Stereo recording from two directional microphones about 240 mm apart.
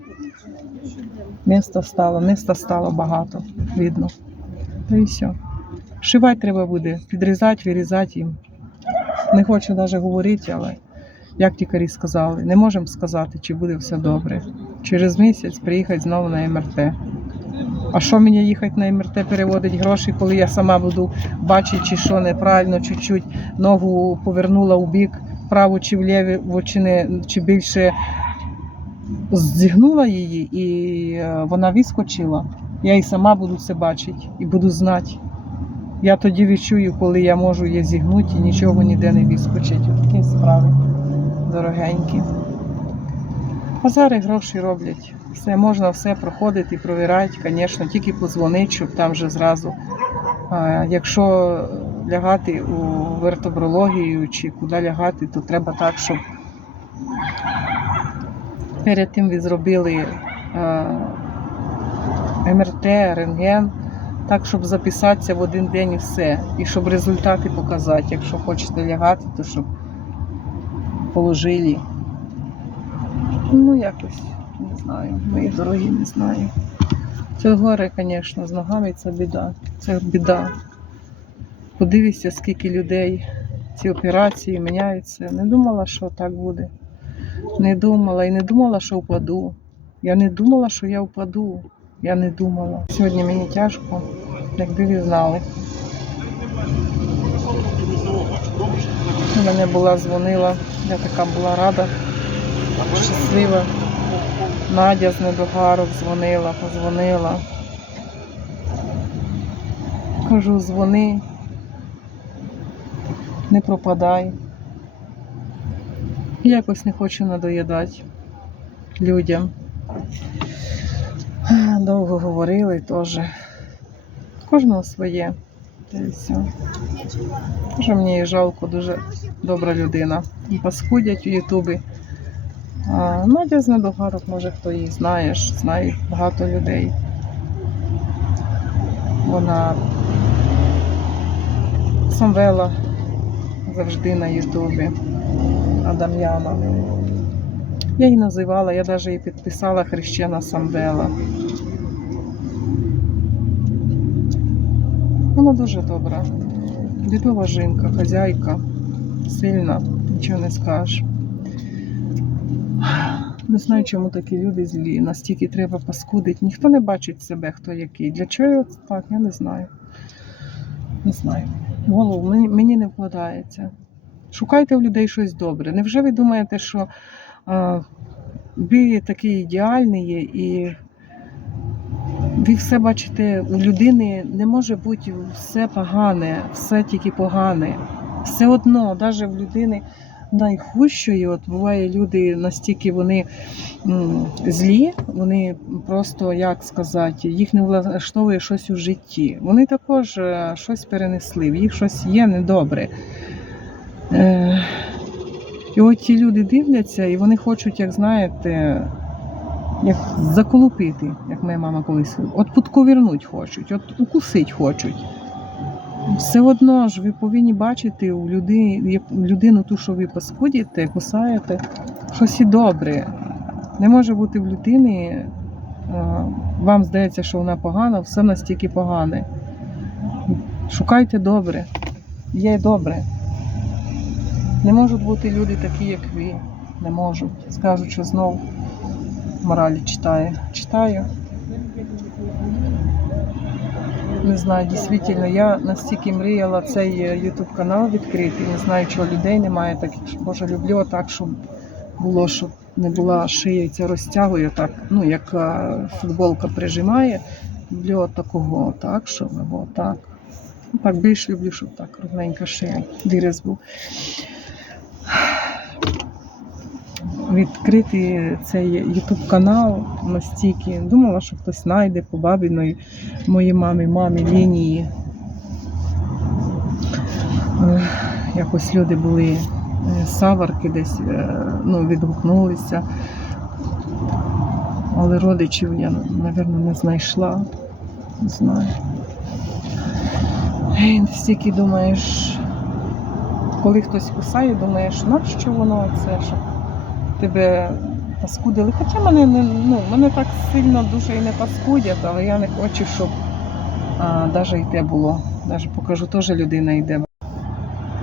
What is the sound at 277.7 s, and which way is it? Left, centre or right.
Gasp, centre.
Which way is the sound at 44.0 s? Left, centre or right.
Centre.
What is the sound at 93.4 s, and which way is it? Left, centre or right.
Speech, centre.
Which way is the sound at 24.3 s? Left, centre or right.
Centre.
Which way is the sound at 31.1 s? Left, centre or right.
Centre.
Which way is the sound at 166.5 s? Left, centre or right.
Centre.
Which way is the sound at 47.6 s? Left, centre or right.
Centre.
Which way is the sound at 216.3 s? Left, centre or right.
Centre.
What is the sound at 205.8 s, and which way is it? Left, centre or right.
Speech, centre.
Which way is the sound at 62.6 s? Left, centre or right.
Centre.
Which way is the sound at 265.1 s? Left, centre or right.
Centre.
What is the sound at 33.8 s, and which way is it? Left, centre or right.
Speech, centre.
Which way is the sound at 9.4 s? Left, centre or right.
Centre.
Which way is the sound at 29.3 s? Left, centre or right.
Centre.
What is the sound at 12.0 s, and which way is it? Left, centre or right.
Speech, centre.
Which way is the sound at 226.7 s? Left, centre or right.
Centre.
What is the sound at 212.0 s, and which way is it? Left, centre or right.
Speech, centre.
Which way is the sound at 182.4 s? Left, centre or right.
Centre.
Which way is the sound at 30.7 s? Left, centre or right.
Right.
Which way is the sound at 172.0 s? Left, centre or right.
Centre.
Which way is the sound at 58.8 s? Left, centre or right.
Centre.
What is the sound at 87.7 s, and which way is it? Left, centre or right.
Speech, centre.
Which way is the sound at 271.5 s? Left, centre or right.
Centre.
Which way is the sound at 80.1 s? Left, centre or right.
Centre.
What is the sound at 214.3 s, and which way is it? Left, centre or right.
Speech, centre.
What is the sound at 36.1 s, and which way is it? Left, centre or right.
Speech, centre.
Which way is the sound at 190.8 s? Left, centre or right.
Centre.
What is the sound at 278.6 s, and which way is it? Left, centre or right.
Speech, centre.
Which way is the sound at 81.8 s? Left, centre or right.
Centre.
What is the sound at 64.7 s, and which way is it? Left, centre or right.
Speech, centre.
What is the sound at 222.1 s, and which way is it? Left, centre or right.
Speech, centre.